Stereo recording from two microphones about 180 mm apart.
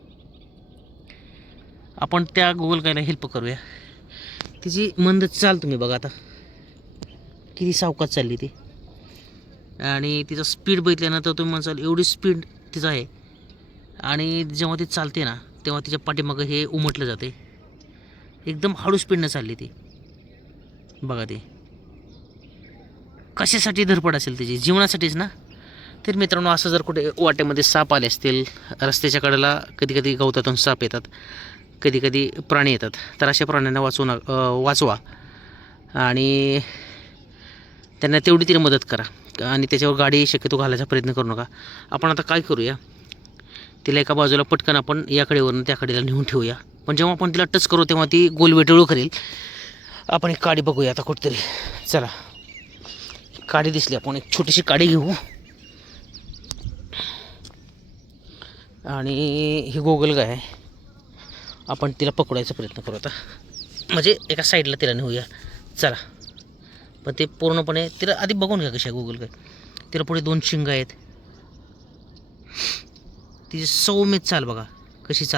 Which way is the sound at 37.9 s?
10° left (ahead or behind).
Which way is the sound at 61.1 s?
5° left (ahead or behind).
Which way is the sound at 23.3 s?
Centre (ahead or behind).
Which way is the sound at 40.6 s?
5° left (ahead or behind).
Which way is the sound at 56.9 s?
5° left (ahead or behind).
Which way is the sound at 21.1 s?
Centre (ahead or behind).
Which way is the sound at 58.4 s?
5° left (ahead or behind).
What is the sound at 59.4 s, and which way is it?
Speech, centre (ahead or behind).